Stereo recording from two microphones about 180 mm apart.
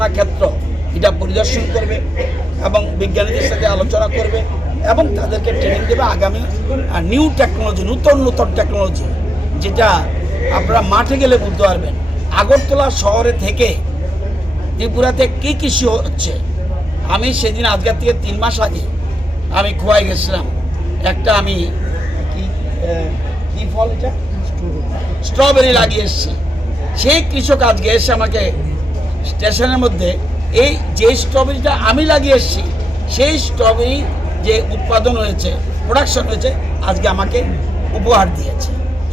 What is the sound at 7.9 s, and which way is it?
Speech, 10° right (ahead or behind).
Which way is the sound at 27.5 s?
5° right (ahead or behind).